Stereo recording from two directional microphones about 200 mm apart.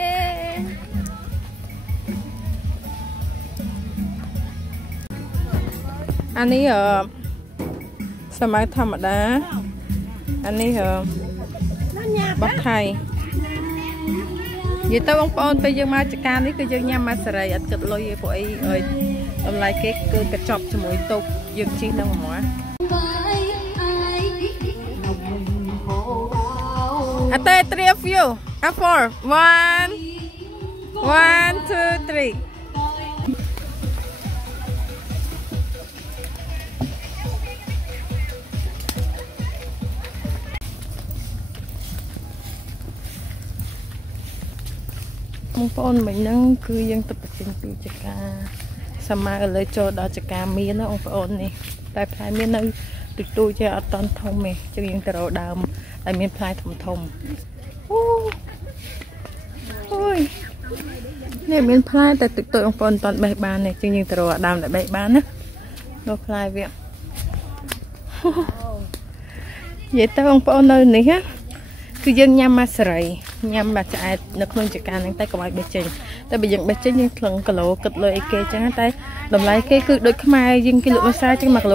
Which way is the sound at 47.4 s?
15° right (ahead or behind).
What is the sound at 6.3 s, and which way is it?
Speech, 5° right (ahead or behind).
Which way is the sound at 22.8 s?
40° left (ahead or behind).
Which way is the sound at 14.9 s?
Centre (ahead or behind).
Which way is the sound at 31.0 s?
Centre (ahead or behind).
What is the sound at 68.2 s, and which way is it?
Speech, 5° right (ahead or behind).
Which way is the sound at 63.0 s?
Centre (ahead or behind).